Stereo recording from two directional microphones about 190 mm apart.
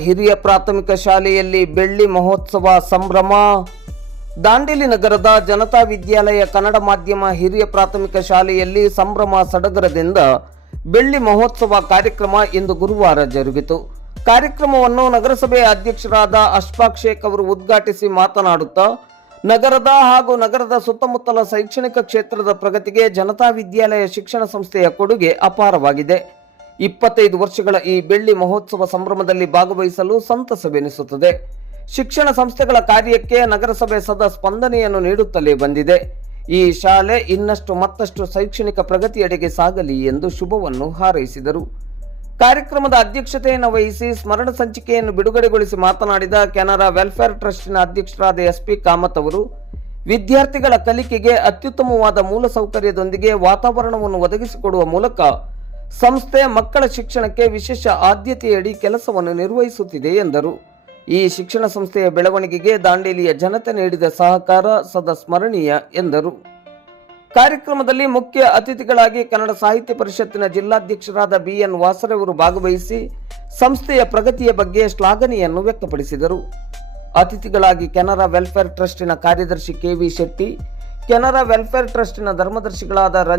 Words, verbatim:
ಹಿರಿಯ ಪ್ರಾಥಮಿಕ ಶಾಲೆಯಲ್ಲಿ ಬೆಳ್ಳಿ ಮಹೋತ್ಸವ ಸಂಭ್ರಮ. ದಾಂಡೇಲಿ ನಗರದ ಜನತಾ ವಿದ್ಯಾಲಯ ಕನ್ನಡ ಮಾಧ್ಯಮ ಹಿರಿಯ ಪ್ರಾಥಮಿಕ ಶಾಲೆಯಲ್ಲಿ ಸಂಭ್ರಮ ಸಡಗರದಿಂದ ಬೆಳ್ಳಿ ಮಹೋತ್ಸವ ಕಾರ್ಯಕ್ರಮ ಇಂದು ಗುರುವಾರ ಜರುಗಿತು. ಕಾರ್ಯಕ್ರಮವನ್ನು ನಗರಸಭೆ ಅಧ್ಯಕ್ಷರಾದ ಅಶ್ಫಾಕ್ ಶೇಖ್ ಅವರು ಉದ್ಘಾಟಿಸಿ ಮಾತನಾಡುತ್ತಾ, ನಗರದ ಹಾಗೂ ನಗರದ ಸುತ್ತಮುತ್ತಲ ಶೈಕ್ಷಣಿಕ ಕ್ಷೇತ್ರದ ಪ್ರಗತಿಗೆ ಜನತಾ ವಿದ್ಯಾಲಯ ಶಿಕ್ಷಣ ಸಂಸ್ಥೆಯ ಕೊಡುಗೆ ಅಪಾರವಾಗಿದೆ. ಇಪ್ಪತ್ತೈದು ವರ್ಷಗಳ ಈ ಬೆಳ್ಳಿ ಮಹೋತ್ಸವ ಸಂಭ್ರಮದಲ್ಲಿ ಭಾಗವಹಿಸಲು ಸಂತಸವೆನಿಸುತ್ತದೆ. ಶಿಕ್ಷಣ ಸಂಸ್ಥೆಗಳ ಕಾರ್ಯಕ್ಕೆ ನಗರಸಭೆ ಸದಾ ಸ್ಪಂದನೆಯನ್ನು ನೀಡುತ್ತಲೇ ಬಂದಿದೆ. ಈ ಶಾಲೆ ಇನ್ನಷ್ಟು ಮತ್ತಷ್ಟು ಶೈಕ್ಷಣಿಕ ಪ್ರಗತಿಯೆಡೆಗೆ ಸಾಗಲಿ ಎಂದು ಶುಭವನ್ನು ಹಾರೈಸಿದರು. ಕಾರ್ಯಕ್ರಮದ ಅಧ್ಯಕ್ಷತೆಯನ್ನು ವಹಿಸಿ ಸ್ಮರಣ ಸಂಚಿಕೆಯನ್ನು ಬಿಡುಗಡೆಗೊಳಿಸಿ ಮಾತನಾಡಿದ ಕೆನರಾ ವೆಲ್ಫೇರ್ ಟ್ರಸ್ಟಿನ ಅಧ್ಯಕ್ಷರಾದ ಎಸ್ ಪಿ ಕಾಮತ್ ಅವರು, ವಿದ್ಯಾರ್ಥಿಗಳ ಕಲಿಕೆಗೆ ಅತ್ಯುತ್ತಮವಾದ ಮೂಲಸೌಕರ್ಯದೊಂದಿಗೆ ವಾತಾವರಣವನ್ನು ಒದಗಿಸಿಕೊಡುವ ಮೂಲಕ ಸಂಸ್ಥೆ ಮಕ್ಕಳ ಶಿಕ್ಷಣಕ್ಕೆ ವಿಶೇಷ ಆದ್ಯತೆಯಡಿ ಕೆಲಸವನ್ನು ನಿರ್ವಹಿಸುತ್ತಿದೆ ಎಂದರು. ಈ ಶಿಕ್ಷಣ ಸಂಸ್ಥೆಯ ಬೆಳವಣಿಗೆಗೆ ದಾಂಡೇಲಿಯ ಜನತೆ ನೀಡಿದ ಸಹಕಾರ ಸದಾ ಸ್ಮರಣೀಯ ಎಂದರು. ಕಾರ್ಯಕ್ರಮದಲ್ಲಿ ಮುಖ್ಯ ಅತಿಥಿಗಳಾಗಿ ಕನ್ನಡ ಸಾಹಿತ್ಯ ಪರಿಷತ್ತಿನ ಜಿಲ್ಲಾಧ್ಯಕ್ಷರಾದ ಬಿ ಎನ್ ವಾಸರೆ ಅವರು ಭಾಗವಹಿಸಿ ಸಂಸ್ಥೆಯ ಪ್ರಗತಿಯ ಬಗ್ಗೆ ಶ್ಲಾಘನೆಯನ್ನು ವ್ಯಕ್ತಪಡಿಸಿದರು. ಅತಿಥಿಗಳಾಗಿ ಕೆನರಾ ವೆಲ್ಫೇರ್ ಟ್ರಸ್ಟಿನ ಕಾರ್ಯದರ್ಶಿ K V Shetty, Canara welfare ಟ್ರಸ್ಟಿನ ಧರ್ಮದರ್ಶಿಗಳಾದ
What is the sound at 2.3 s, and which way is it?
Speech, 30° right (ahead or behind).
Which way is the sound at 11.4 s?
35° right (ahead or behind).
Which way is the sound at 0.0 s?
30° right (ahead or behind).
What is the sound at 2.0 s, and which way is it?
Speech, 15° right (ahead or behind).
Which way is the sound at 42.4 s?
30° right (ahead or behind).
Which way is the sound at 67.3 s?
30° right (ahead or behind).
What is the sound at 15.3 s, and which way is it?
Speech, 30° right (ahead or behind).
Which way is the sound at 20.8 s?
35° right (ahead or behind).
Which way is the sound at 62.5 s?
30° right (ahead or behind).